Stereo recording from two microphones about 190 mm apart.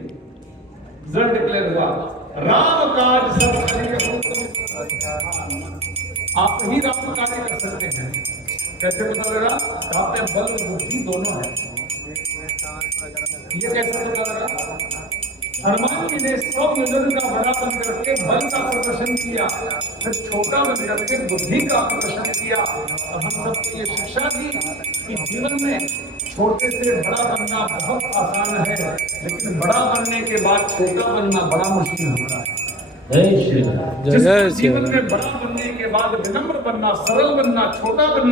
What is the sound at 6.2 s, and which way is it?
Speech, 30° right (ahead or behind).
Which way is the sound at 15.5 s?
30° right (ahead or behind).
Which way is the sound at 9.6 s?
30° right (ahead or behind).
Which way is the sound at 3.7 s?
35° right (ahead or behind).